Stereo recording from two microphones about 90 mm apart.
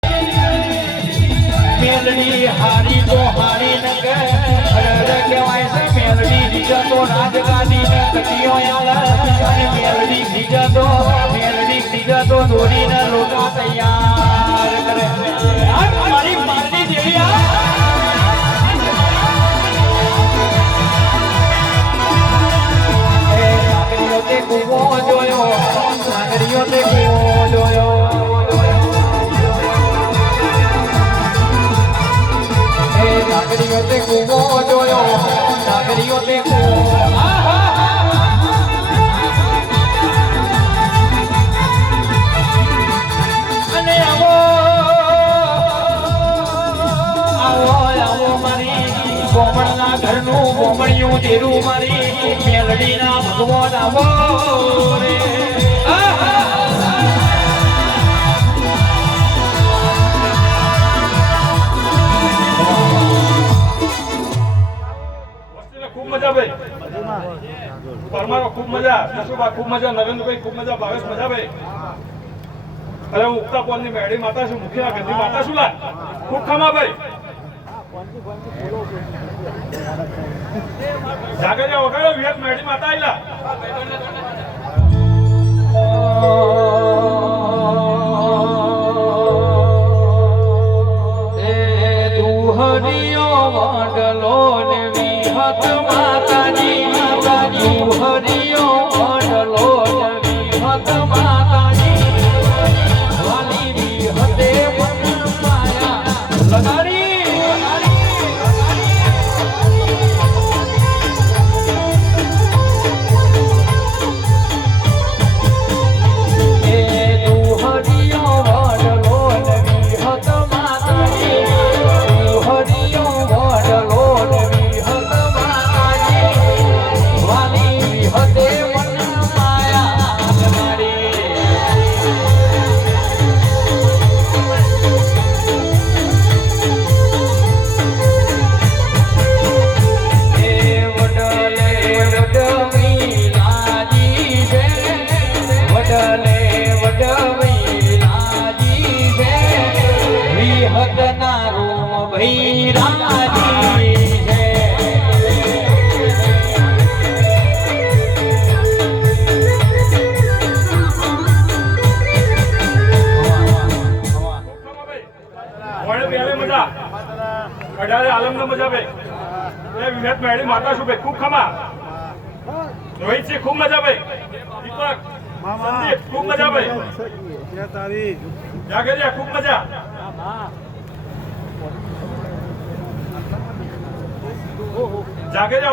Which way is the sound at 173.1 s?
15° left (ahead or behind).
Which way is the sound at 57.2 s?
40° left (ahead or behind).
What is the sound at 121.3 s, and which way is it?
Music, 60° left (ahead or behind).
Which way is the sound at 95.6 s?
50° left (ahead or behind).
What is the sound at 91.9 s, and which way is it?
Music, 55° left (ahead or behind).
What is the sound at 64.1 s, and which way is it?
Music, 55° left (ahead or behind).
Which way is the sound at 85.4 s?
50° left (ahead or behind).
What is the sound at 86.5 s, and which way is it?
Music, 35° left (ahead or behind).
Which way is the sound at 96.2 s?
30° left (ahead or behind).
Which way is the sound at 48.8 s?
30° left (ahead or behind).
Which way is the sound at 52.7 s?
30° left (ahead or behind).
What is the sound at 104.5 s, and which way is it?
Music, 55° left (ahead or behind).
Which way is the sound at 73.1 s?
30° left (ahead or behind).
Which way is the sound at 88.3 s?
55° left (ahead or behind).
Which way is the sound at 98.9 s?
35° left (ahead or behind).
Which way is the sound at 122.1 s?
35° left (ahead or behind).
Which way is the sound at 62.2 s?
35° left (ahead or behind).